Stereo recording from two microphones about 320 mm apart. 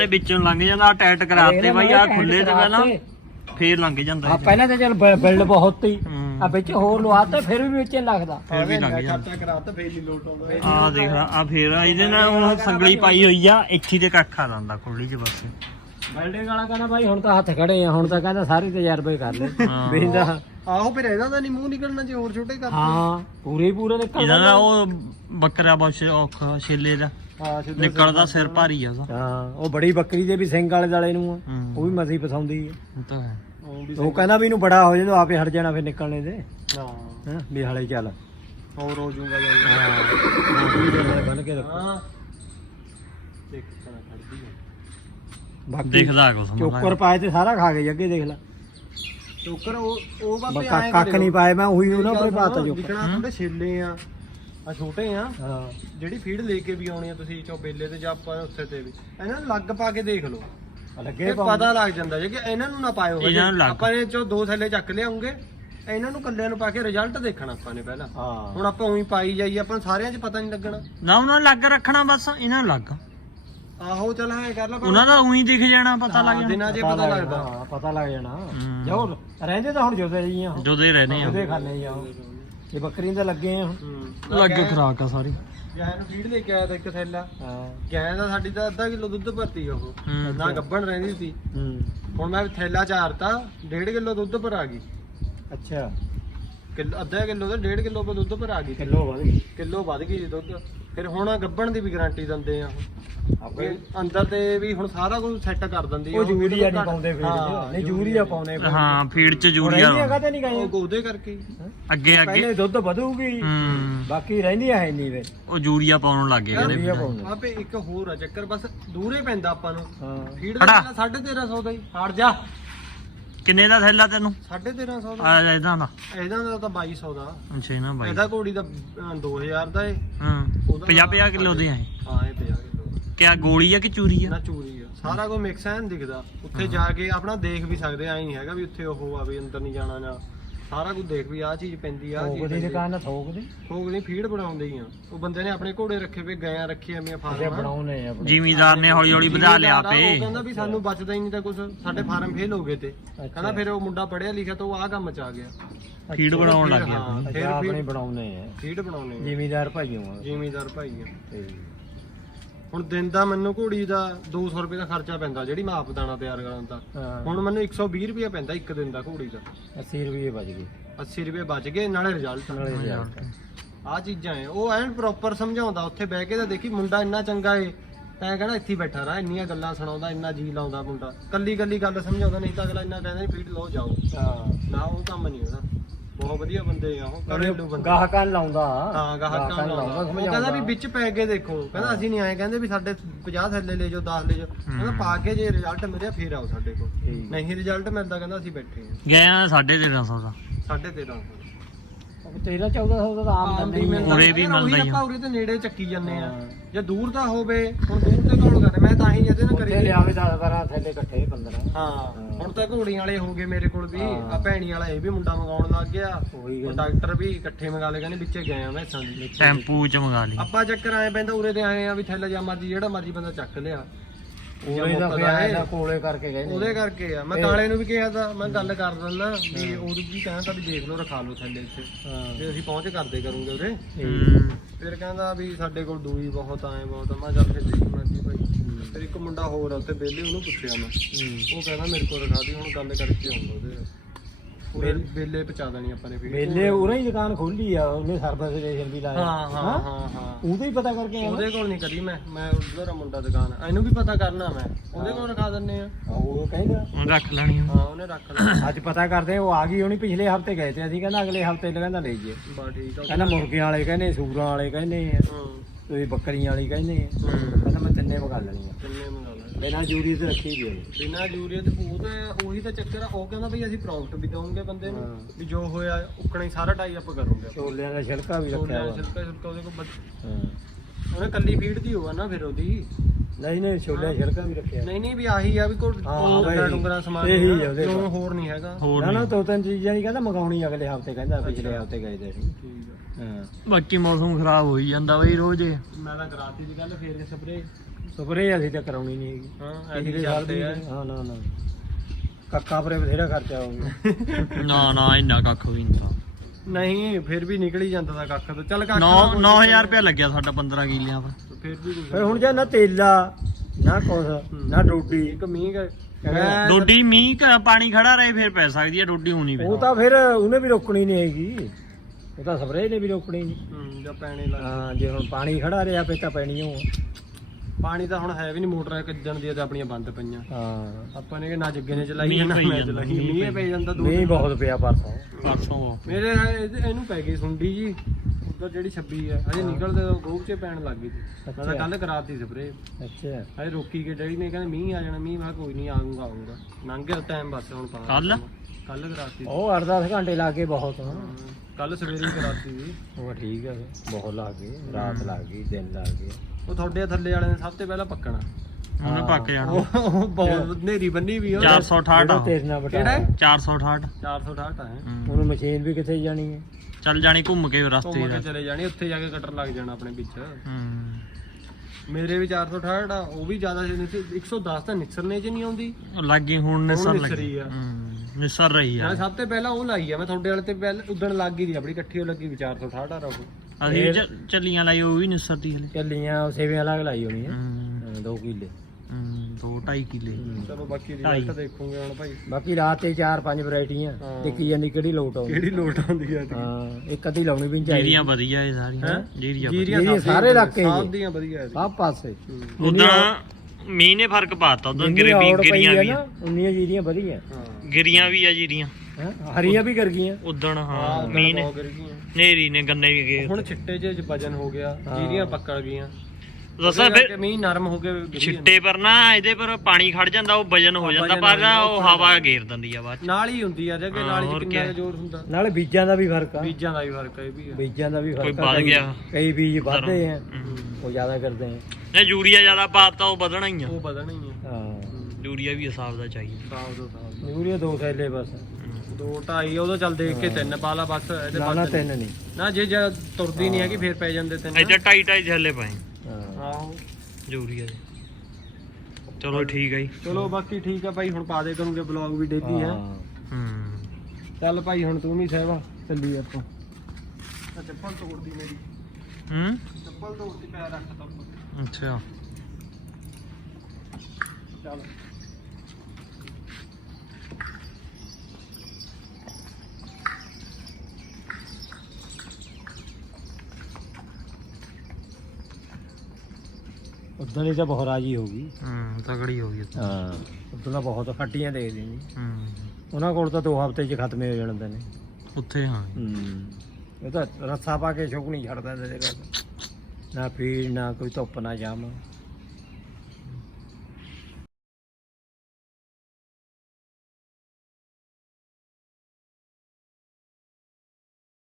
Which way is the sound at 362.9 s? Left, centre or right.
Centre.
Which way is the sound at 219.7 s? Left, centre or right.
Left.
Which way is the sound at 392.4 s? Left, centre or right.
Centre.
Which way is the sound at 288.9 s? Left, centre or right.
Centre.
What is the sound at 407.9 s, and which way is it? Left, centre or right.
A man's voice, centre.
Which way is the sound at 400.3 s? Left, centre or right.
Centre.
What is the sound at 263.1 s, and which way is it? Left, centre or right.
Speech, centre.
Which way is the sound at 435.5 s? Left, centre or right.
Right.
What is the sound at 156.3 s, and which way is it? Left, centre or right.
A man's voice, centre.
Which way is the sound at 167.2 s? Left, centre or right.
Centre.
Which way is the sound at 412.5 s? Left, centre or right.
Right.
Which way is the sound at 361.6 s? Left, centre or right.
Centre.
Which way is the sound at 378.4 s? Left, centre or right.
Centre.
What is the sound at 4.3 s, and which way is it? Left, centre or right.
A man's voice, left.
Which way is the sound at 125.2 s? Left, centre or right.
Centre.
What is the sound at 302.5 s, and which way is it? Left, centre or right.
Speech, centre.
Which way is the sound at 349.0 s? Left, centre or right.
Centre.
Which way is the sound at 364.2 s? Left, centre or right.
Centre.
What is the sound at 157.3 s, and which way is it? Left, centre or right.
A man's voice, centre.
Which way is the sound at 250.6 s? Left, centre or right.
Centre.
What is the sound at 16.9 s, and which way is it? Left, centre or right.
A man's voice, left.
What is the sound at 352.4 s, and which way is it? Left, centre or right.
Speech, centre.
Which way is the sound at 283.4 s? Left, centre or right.
Centre.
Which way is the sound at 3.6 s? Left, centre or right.
Centre.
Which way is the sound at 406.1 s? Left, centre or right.
Centre.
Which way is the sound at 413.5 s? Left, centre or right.
Centre.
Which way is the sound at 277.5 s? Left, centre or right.
Centre.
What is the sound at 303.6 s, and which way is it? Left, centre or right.
Speech, centre.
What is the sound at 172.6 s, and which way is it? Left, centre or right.
A man's voice, centre.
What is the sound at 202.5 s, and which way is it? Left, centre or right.
Speech, centre.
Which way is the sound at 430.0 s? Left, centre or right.
Centre.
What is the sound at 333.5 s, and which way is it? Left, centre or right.
A man's voice, centre.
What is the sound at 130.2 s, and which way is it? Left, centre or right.
Speech, centre.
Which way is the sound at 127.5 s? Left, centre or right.
Centre.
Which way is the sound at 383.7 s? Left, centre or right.
Centre.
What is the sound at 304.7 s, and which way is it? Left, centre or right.
Speech, centre.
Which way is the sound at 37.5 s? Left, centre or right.
Centre.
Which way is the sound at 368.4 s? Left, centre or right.
Centre.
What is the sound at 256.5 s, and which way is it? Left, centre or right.
Speech, centre.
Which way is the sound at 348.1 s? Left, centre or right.
Centre.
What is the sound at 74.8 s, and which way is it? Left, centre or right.
Speech, centre.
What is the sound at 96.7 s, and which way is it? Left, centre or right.
A man's voice, centre.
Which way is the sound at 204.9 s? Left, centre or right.
Centre.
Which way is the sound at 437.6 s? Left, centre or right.
Centre.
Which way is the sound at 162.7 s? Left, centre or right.
Centre.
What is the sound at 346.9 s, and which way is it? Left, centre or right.
Speech, centre.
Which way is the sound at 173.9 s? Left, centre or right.
Centre.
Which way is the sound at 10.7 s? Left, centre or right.
Centre.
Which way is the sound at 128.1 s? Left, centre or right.
Centre.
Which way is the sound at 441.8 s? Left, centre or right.
Centre.